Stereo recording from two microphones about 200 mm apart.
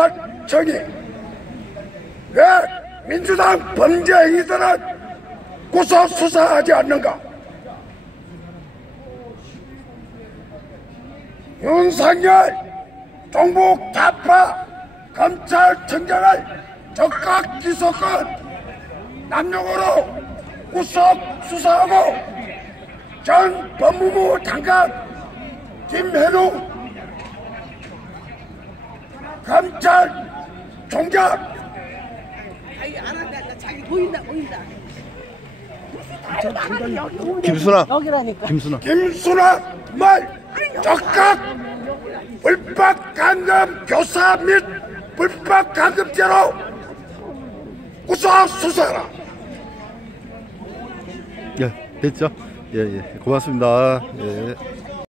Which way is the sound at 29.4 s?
10° right (ahead or behind).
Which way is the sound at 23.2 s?
5° right (ahead or behind).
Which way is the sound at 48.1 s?
Centre (ahead or behind).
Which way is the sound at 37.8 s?
20° left (ahead or behind).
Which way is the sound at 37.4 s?
Centre (ahead or behind).